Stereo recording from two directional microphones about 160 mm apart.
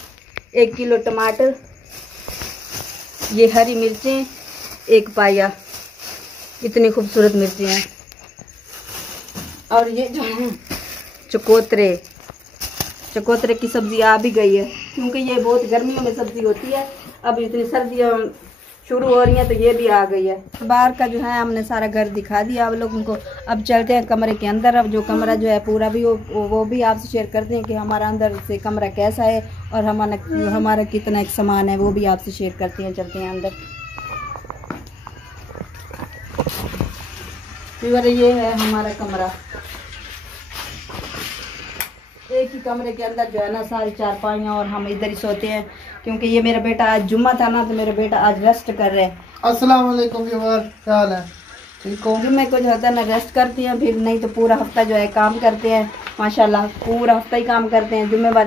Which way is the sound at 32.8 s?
10° left (ahead or behind).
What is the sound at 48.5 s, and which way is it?
A woman's voice, 40° left (ahead or behind).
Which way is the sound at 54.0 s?
5° left (ahead or behind).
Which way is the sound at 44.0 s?
5° left (ahead or behind).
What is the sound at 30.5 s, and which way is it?
A woman's voice, 25° left (ahead or behind).